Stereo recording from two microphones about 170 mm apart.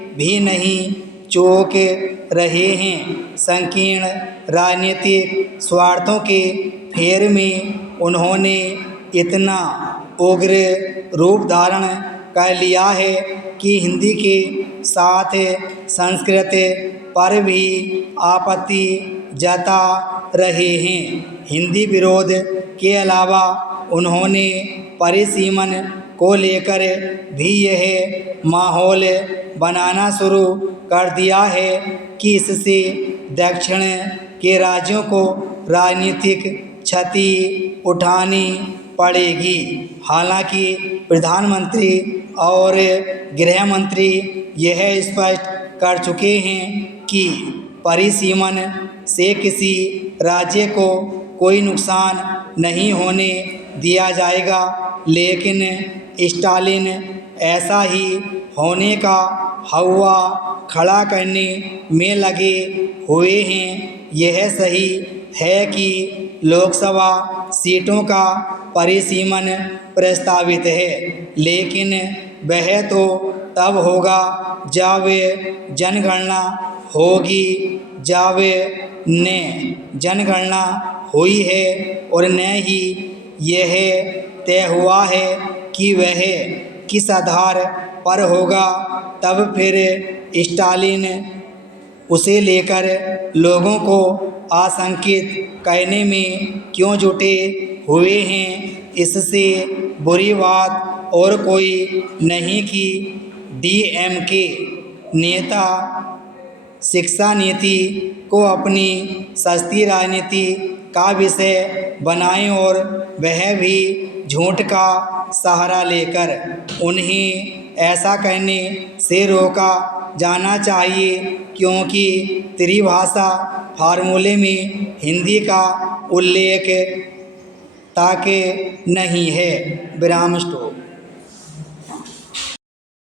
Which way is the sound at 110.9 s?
35° right (ahead or behind).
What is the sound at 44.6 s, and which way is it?
A man's voice, 35° right (ahead or behind).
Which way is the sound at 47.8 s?
35° right (ahead or behind).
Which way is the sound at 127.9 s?
35° right (ahead or behind).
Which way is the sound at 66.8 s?
35° right (ahead or behind).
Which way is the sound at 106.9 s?
35° right (ahead or behind).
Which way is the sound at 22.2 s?
35° right (ahead or behind).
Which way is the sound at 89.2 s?
35° right (ahead or behind).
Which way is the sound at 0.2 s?
35° right (ahead or behind).